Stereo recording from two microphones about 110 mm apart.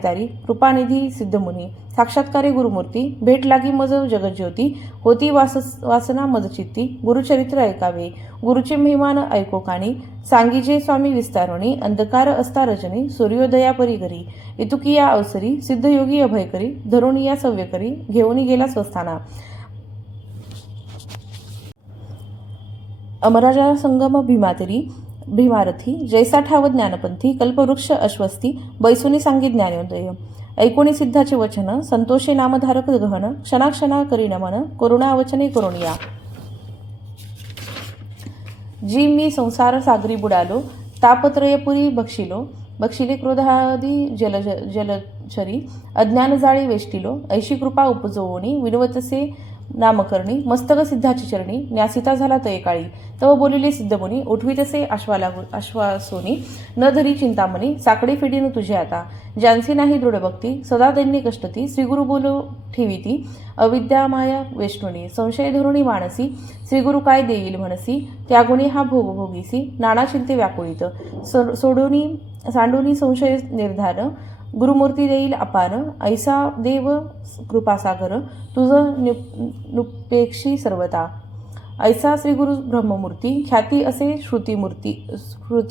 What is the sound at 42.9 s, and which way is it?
A woman's voice, 30° right (ahead or behind).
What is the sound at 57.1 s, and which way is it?
A woman's voice, 25° right (ahead or behind).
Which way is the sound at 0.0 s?
30° right (ahead or behind).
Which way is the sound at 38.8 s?
25° right (ahead or behind).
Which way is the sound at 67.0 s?
20° right (ahead or behind).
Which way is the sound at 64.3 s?
20° right (ahead or behind).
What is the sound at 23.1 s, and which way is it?
A woman's voice, 40° right (ahead or behind).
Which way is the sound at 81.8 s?
25° right (ahead or behind).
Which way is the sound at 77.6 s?
30° right (ahead or behind).